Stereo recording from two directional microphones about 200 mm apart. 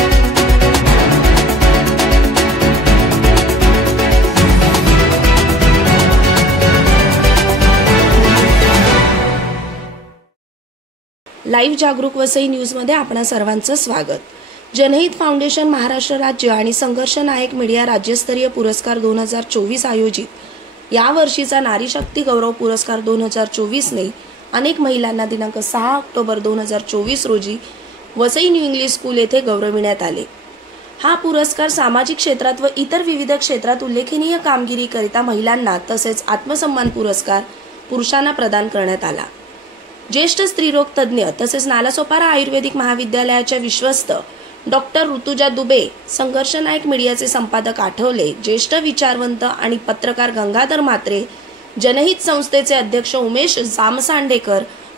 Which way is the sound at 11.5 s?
25° right (ahead or behind).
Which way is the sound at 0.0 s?
Centre (ahead or behind).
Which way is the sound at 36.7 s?
25° right (ahead or behind).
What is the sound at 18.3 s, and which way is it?
A woman's voice, 30° right (ahead or behind).